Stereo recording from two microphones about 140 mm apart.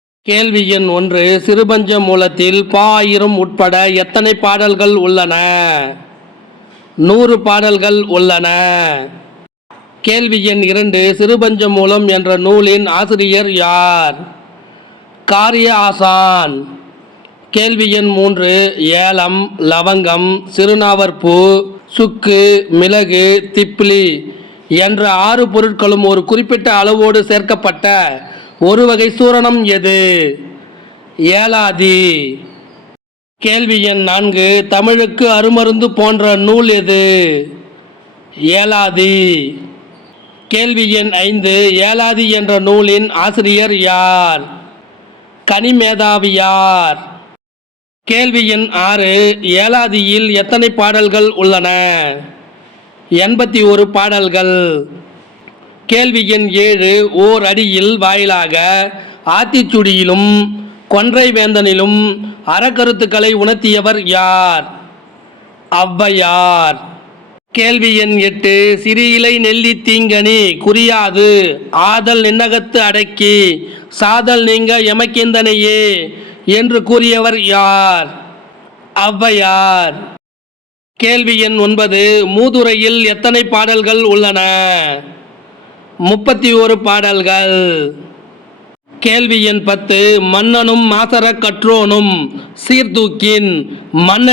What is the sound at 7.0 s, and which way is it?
Speech, 35° left (ahead or behind).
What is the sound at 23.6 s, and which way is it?
A man's voice, 35° left (ahead or behind).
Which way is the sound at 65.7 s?
40° left (ahead or behind).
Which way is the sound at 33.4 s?
45° left (ahead or behind).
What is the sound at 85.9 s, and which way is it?
A man's voice, 30° left (ahead or behind).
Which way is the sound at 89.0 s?
45° left (ahead or behind).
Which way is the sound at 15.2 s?
40° left (ahead or behind).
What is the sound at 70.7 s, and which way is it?
A man's voice, 45° left (ahead or behind).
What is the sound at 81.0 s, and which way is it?
A man's voice, 45° left (ahead or behind).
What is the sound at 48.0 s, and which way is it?
A man's voice, 45° left (ahead or behind).